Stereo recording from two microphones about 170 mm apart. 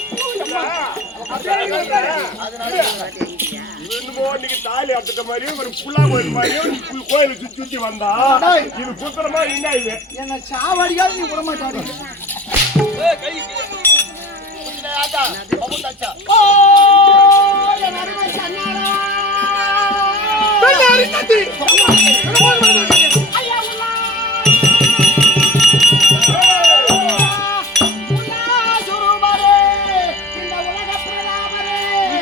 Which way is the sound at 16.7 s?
35° left (ahead or behind).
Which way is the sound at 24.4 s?
Centre (ahead or behind).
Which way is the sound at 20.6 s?
5° left (ahead or behind).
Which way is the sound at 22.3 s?
5° left (ahead or behind).